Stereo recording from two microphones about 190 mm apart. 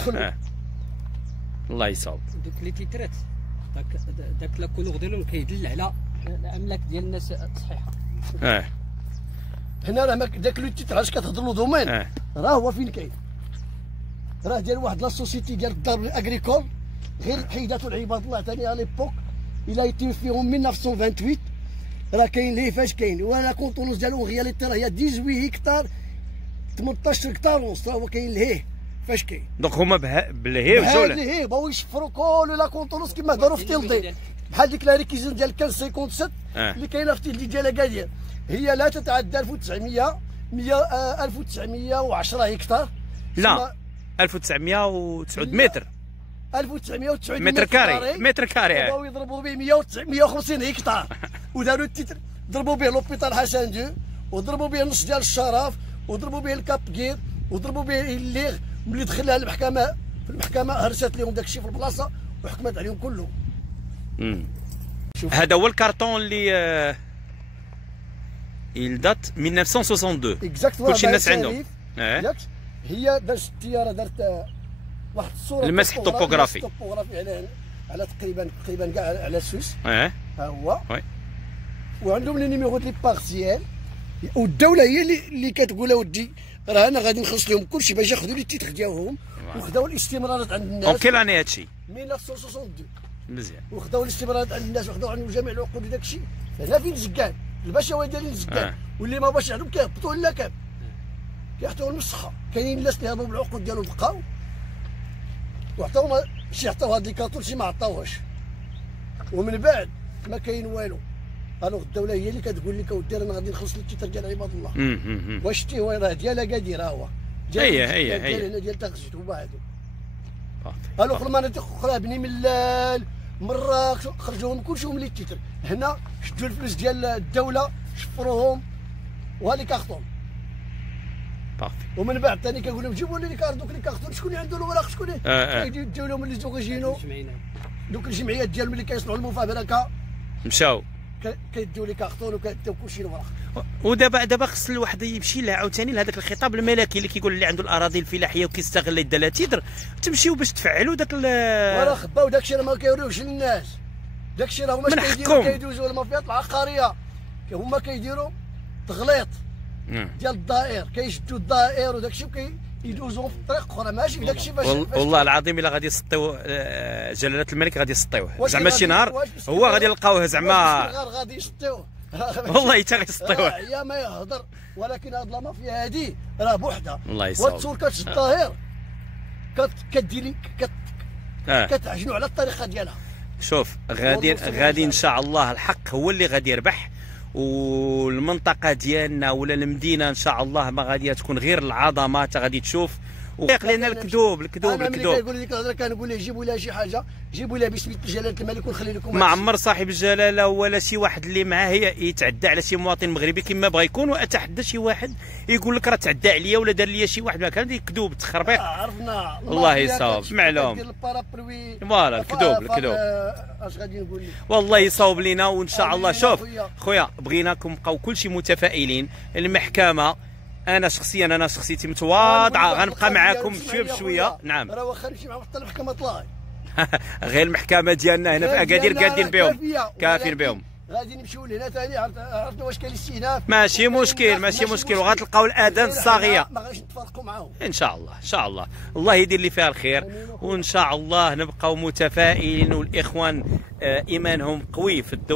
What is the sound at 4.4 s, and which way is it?
Speech, 65° right (ahead or behind).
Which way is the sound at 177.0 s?
10° right (ahead or behind).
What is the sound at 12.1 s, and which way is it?
Speech, 15° left (ahead or behind).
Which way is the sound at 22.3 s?
45° right (ahead or behind).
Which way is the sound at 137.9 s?
Centre (ahead or behind).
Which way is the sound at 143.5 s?
10° right (ahead or behind).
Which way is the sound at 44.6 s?
15° right (ahead or behind).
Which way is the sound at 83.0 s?
25° right (ahead or behind).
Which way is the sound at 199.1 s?
10° right (ahead or behind).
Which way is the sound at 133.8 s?
Centre (ahead or behind).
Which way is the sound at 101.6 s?
5° right (ahead or behind).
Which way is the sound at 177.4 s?
Centre (ahead or behind).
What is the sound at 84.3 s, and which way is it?
Speech, 55° right (ahead or behind).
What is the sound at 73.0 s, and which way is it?
Speech, 10° right (ahead or behind).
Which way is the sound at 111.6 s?
Centre (ahead or behind).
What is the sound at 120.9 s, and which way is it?
Speech, centre (ahead or behind).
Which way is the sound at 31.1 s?
35° right (ahead or behind).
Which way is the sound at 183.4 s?
15° right (ahead or behind).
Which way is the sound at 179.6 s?
5° right (ahead or behind).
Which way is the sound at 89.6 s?
15° right (ahead or behind).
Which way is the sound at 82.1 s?
Centre (ahead or behind).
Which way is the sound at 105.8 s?
Centre (ahead or behind).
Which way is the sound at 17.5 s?
25° right (ahead or behind).